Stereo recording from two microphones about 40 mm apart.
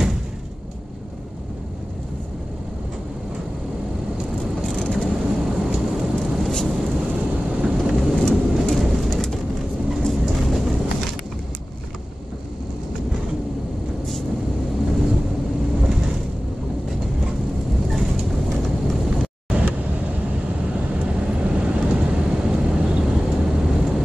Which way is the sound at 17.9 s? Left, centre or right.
Centre.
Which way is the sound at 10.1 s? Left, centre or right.
Centre.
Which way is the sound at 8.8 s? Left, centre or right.
Centre.